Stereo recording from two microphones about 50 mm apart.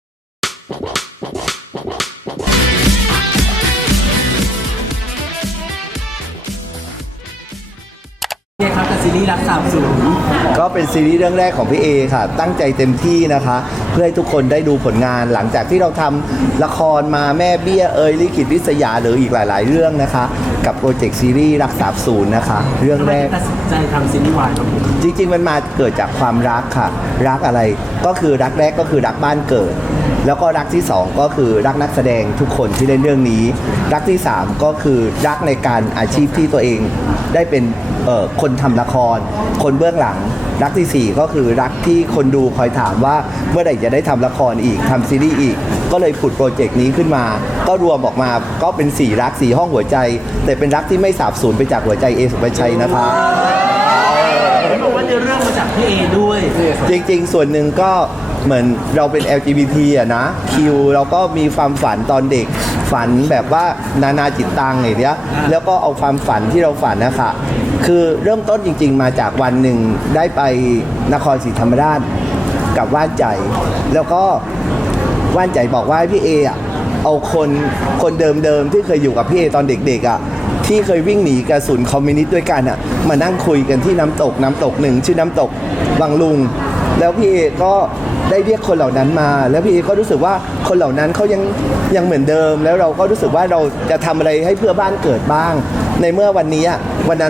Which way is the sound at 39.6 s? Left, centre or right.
Centre.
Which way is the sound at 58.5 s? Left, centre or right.
Centre.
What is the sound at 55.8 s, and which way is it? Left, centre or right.
Speech, centre.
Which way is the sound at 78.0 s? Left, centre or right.
Centre.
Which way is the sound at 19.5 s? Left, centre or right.
Centre.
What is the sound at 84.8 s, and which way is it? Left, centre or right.
Speech, centre.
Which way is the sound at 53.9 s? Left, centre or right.
Centre.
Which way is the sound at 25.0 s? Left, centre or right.
Centre.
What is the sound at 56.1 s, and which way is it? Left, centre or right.
Speech, centre.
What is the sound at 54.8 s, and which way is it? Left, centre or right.
Speech, centre.